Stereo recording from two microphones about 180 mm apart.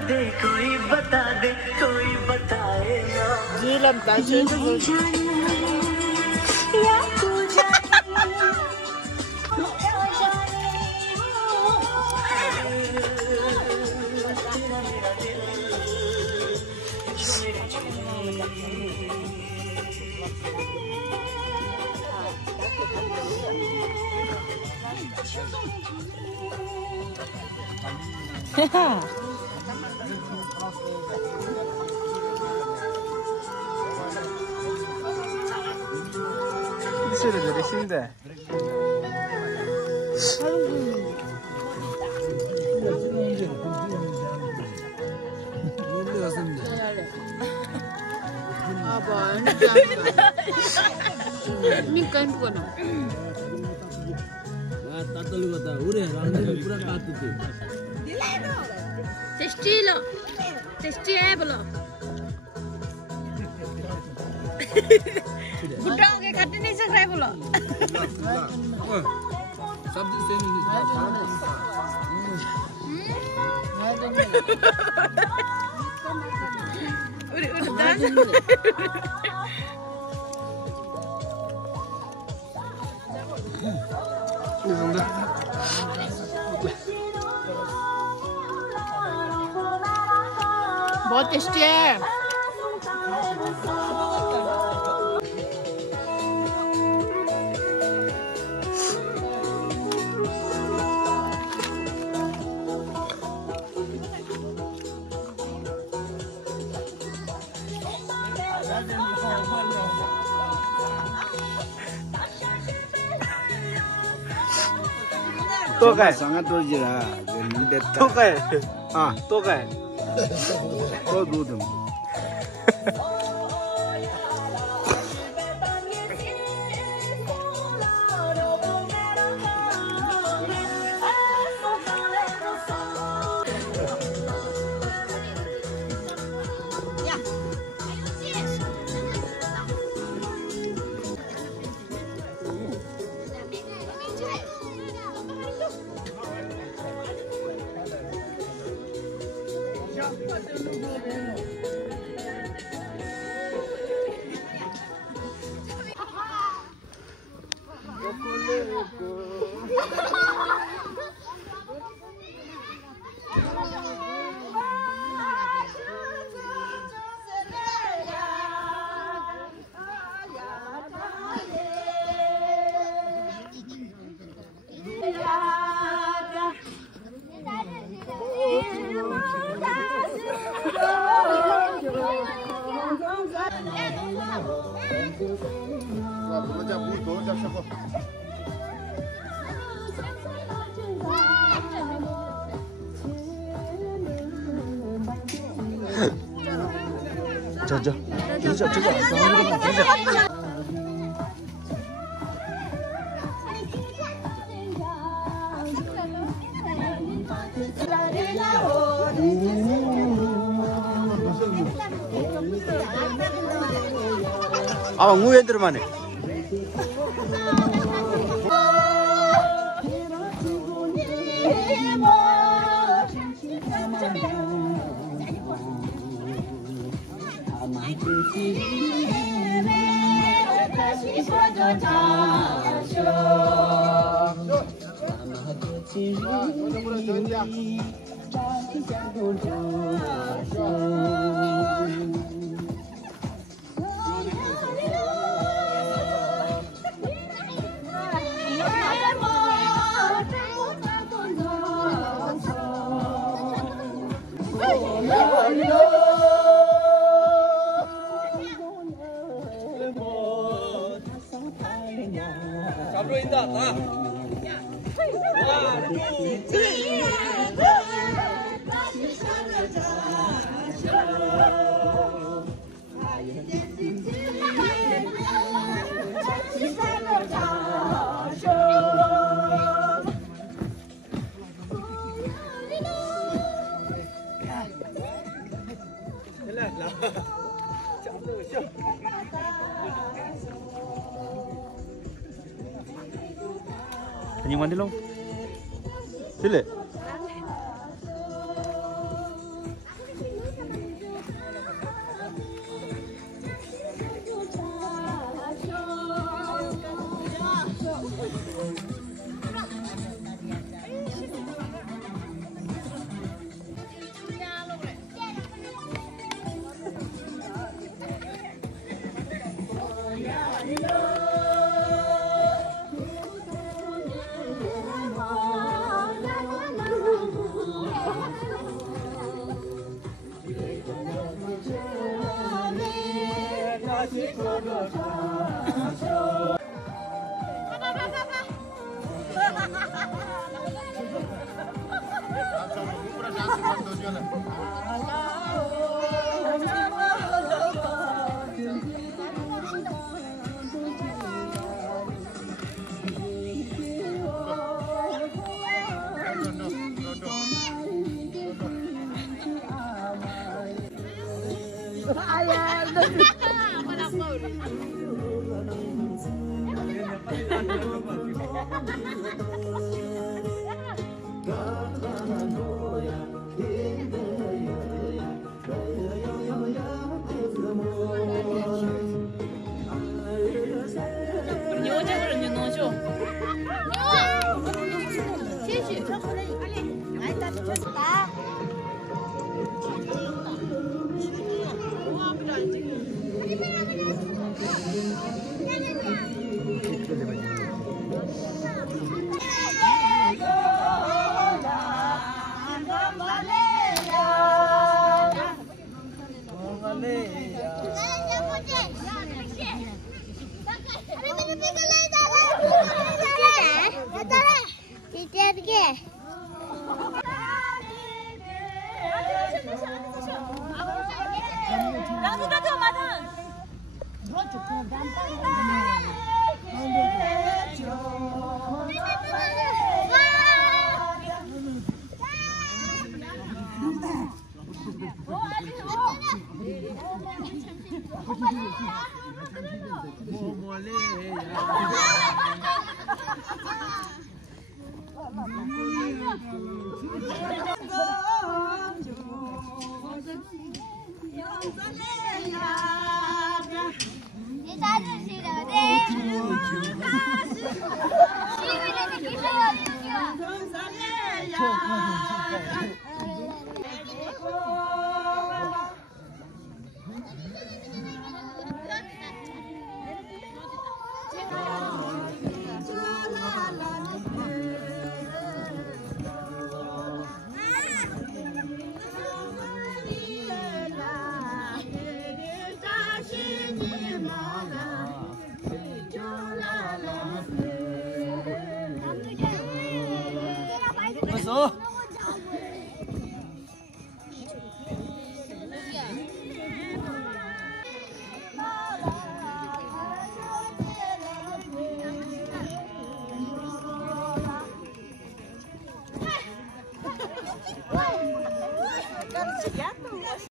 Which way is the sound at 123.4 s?
45° left (ahead or behind).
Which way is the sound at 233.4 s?
25° left (ahead or behind).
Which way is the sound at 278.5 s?
15° right (ahead or behind).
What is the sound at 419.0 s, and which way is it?
Chatter, 10° right (ahead or behind).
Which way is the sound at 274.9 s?
35° right (ahead or behind).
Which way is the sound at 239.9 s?
Centre (ahead or behind).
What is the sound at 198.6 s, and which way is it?
Speech, centre (ahead or behind).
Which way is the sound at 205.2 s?
30° left (ahead or behind).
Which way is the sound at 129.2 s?
40° left (ahead or behind).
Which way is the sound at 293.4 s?
65° left (ahead or behind).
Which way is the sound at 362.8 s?
40° right (ahead or behind).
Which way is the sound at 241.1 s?
5° left (ahead or behind).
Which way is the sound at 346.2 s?
65° left (ahead or behind).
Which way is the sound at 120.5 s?
60° left (ahead or behind).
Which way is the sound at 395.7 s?
65° left (ahead or behind).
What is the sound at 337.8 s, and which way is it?
Music, 5° right (ahead or behind).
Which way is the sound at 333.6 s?
15° left (ahead or behind).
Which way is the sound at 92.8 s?
20° left (ahead or behind).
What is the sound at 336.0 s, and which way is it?
Choir, 10° left (ahead or behind).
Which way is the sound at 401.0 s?
15° left (ahead or behind).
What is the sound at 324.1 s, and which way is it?
Music, 10° left (ahead or behind).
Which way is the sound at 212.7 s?
40° left (ahead or behind).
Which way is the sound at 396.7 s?
55° left (ahead or behind).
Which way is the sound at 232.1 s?
70° left (ahead or behind).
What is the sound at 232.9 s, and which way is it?
Choir, 60° left (ahead or behind).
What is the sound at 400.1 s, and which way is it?
Female singing, 70° left (ahead or behind).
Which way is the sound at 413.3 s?
60° left (ahead or behind).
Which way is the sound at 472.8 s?
20° left (ahead or behind).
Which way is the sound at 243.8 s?
20° left (ahead or behind).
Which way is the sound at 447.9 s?
15° left (ahead or behind).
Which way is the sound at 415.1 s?
55° left (ahead or behind).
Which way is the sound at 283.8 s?
55° left (ahead or behind).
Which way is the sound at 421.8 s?
10° right (ahead or behind).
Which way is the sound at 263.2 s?
40° left (ahead or behind).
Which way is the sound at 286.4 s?
60° left (ahead or behind).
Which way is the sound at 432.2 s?
35° right (ahead or behind).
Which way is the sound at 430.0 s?
65° left (ahead or behind).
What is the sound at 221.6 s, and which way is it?
Music, 60° left (ahead or behind).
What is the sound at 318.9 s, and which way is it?
Music, 60° left (ahead or behind).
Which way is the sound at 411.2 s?
20° right (ahead or behind).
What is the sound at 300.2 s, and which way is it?
Music, 55° left (ahead or behind).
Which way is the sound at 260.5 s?
30° left (ahead or behind).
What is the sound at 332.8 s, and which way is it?
Music, centre (ahead or behind).